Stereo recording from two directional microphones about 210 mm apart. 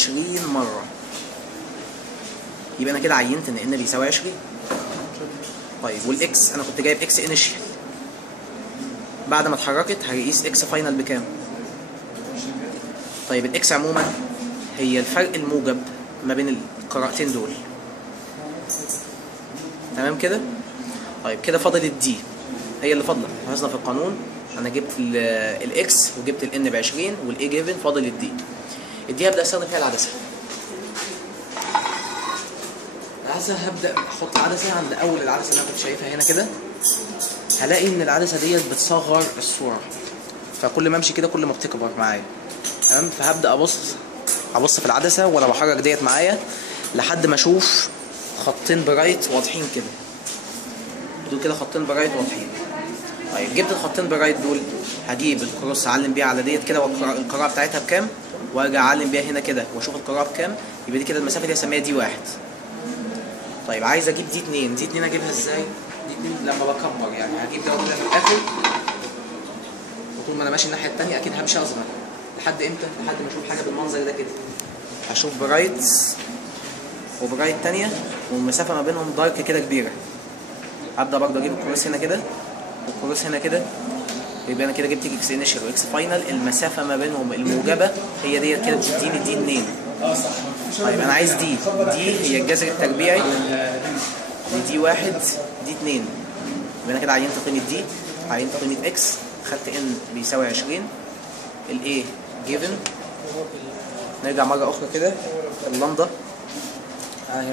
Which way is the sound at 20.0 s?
5° left (ahead or behind).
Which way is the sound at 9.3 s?
10° left (ahead or behind).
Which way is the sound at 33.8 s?
55° left (ahead or behind).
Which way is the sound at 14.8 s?
5° left (ahead or behind).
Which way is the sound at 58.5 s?
Centre (ahead or behind).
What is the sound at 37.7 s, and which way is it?
Speech, 50° left (ahead or behind).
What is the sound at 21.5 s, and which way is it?
Speech, centre (ahead or behind).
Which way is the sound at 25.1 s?
5° left (ahead or behind).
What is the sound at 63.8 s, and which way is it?
A man's voice, 10° left (ahead or behind).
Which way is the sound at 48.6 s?
50° left (ahead or behind).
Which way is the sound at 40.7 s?
50° left (ahead or behind).